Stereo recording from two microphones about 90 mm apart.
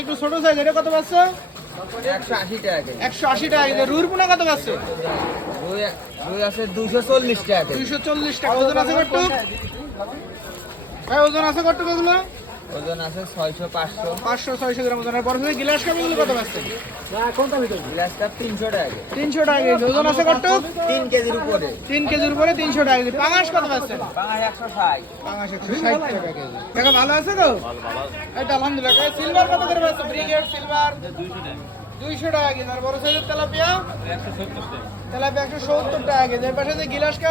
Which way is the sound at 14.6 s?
20° left (ahead or behind).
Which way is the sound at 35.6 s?
20° left (ahead or behind).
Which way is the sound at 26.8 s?
25° left (ahead or behind).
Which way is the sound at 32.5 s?
20° right (ahead or behind).